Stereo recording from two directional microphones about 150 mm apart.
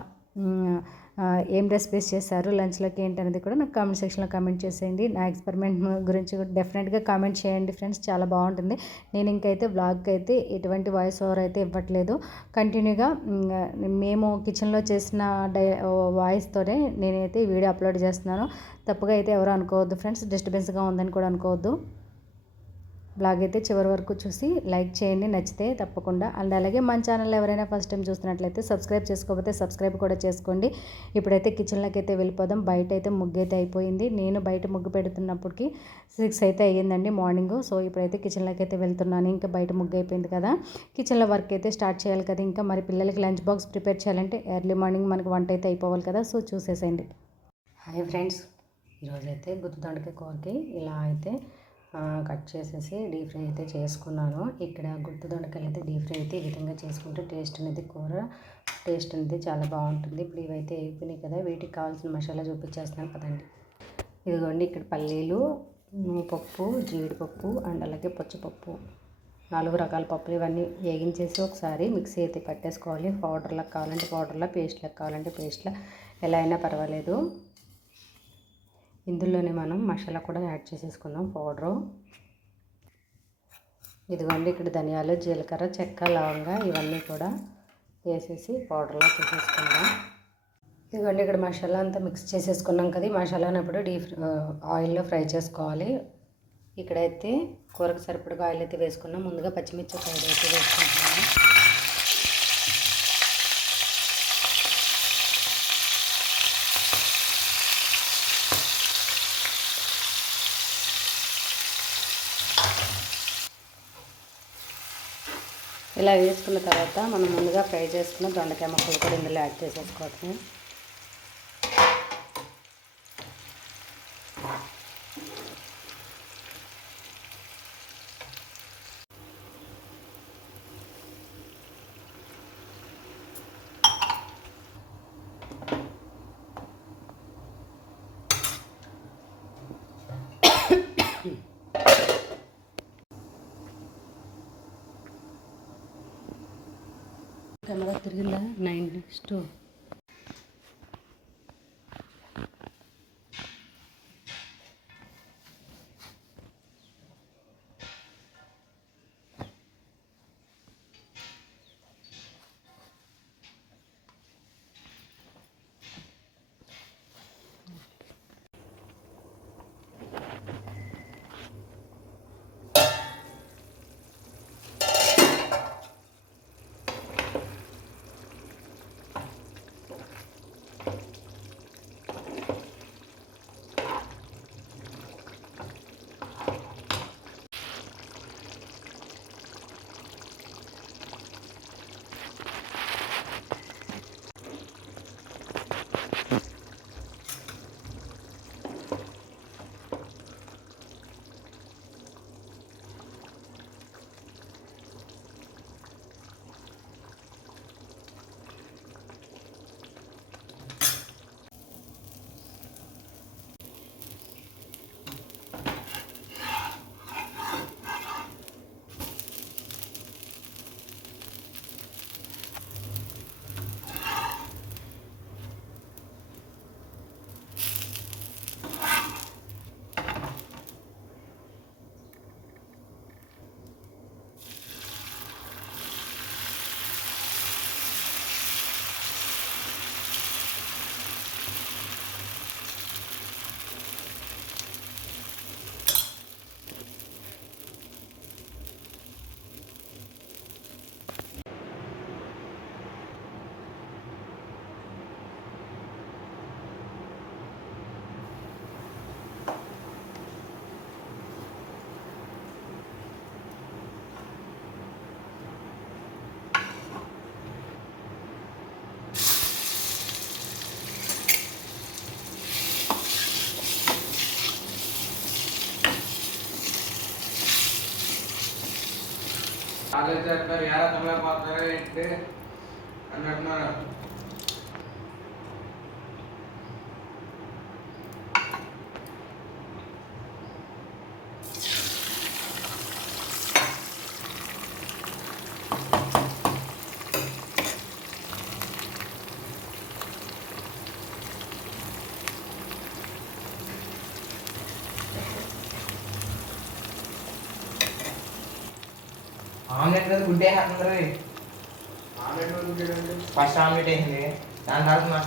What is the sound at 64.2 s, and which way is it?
Speech, 5° left (ahead or behind).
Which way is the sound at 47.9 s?
Centre (ahead or behind).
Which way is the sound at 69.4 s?
Centre (ahead or behind).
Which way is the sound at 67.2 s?
Centre (ahead or behind).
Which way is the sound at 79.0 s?
Centre (ahead or behind).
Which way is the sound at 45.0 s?
20° left (ahead or behind).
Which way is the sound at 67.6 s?
Centre (ahead or behind).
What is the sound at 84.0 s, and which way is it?
Speech, centre (ahead or behind).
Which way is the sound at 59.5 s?
Centre (ahead or behind).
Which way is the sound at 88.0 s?
Centre (ahead or behind).